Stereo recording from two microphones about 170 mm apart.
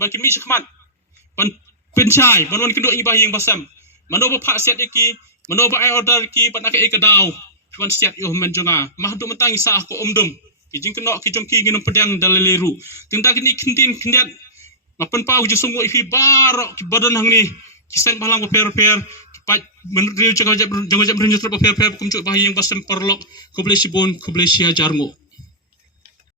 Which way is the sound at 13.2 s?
15° left (ahead or behind).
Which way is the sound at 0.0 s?
15° left (ahead or behind).